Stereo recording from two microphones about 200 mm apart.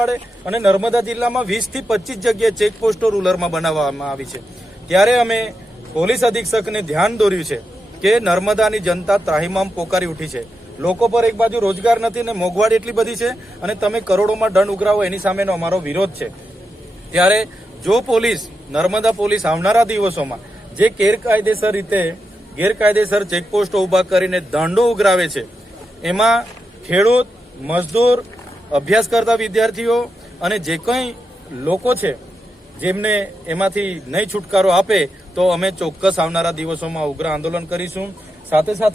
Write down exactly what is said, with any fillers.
અને નર્મદા જિલ્લામાં વીસ થી પચીસ જગ્યાએ ચેકપોસ્ટો રૂરલમાં બનાવવામાં આવી છે। ત્યારે અમે પોલીસ અધિક્ષકને ધ્યાન દોર્યું છે કે નર્મદાની જનતા ત્રાહિમામ પોકારી ઉઠી છે। લોકો પર એક બાજુ રોજગાર નથી ને મોંઘવારી એટલી બધી છે અને તમે કરોડોમાં દંડ ઉઘરાવો એની સામેનો અમારો વિરોધ છે। ત્યારે જો પોલીસ નર્મદા પોલીસ આવનારા દિવસોમાં જે ગેરકાયદેસર રીતે ગેરકાયદેસર ચેકપોસ્ટો ઉભા કરીને દંડો ઉઘરાવે છે એમાં ખેડૂત, મજદૂર, અભ્યાસ કરતા વિદ્યાર્થીઓ અને જે કંઈ લોકો છે જેમને એમાંથી નહીં છુટકારો આપે તો અમે ચોક્કસ આવનારા દિવસોમાં ઉગ્ર આંદોલન કરીશું। સાથે સાથે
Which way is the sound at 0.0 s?
5° right (ahead or behind).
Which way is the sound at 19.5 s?
5° right (ahead or behind).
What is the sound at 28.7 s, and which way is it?
A man's voice, centre (ahead or behind).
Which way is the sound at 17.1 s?
5° right (ahead or behind).